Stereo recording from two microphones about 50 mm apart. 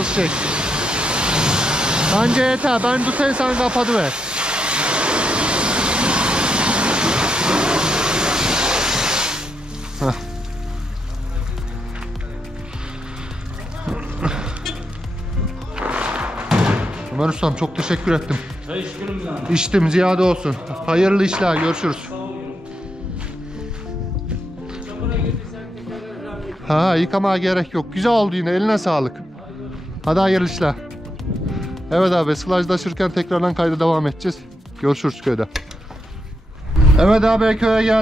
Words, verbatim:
Çek. Bence yeter. Ben tutayım, sen kapatıver. Heh. Ömer Ustam çok teşekkür ettim. İçtim, ziyade olsun. Hayırlı işler, görüşürüz. Ha, yıkamaya gerek yok. Güzel oldu yine, eline sağlık. Hadi hayırlı işler. Evet abi, sılajdaşırken tekrardan kayda devam edeceğiz. Görüşürüz köyde. Evet abi, köye geldim.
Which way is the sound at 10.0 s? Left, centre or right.
Centre.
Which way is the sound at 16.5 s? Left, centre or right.
Right.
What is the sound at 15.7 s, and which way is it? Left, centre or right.
Music, right.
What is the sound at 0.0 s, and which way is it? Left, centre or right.
Vehicle, right.